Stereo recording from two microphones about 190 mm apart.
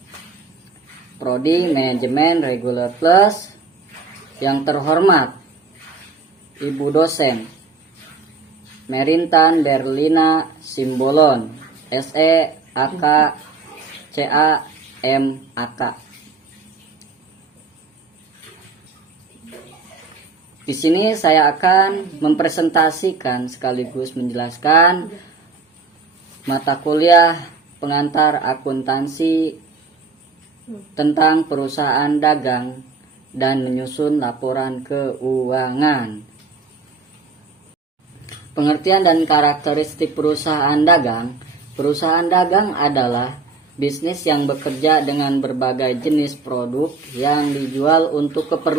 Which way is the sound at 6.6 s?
15° left (ahead or behind).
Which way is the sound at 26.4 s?
20° left (ahead or behind).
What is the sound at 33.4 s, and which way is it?
Speech, 20° left (ahead or behind).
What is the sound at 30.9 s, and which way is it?
Speech, 20° left (ahead or behind).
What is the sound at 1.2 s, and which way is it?
Speech, 15° left (ahead or behind).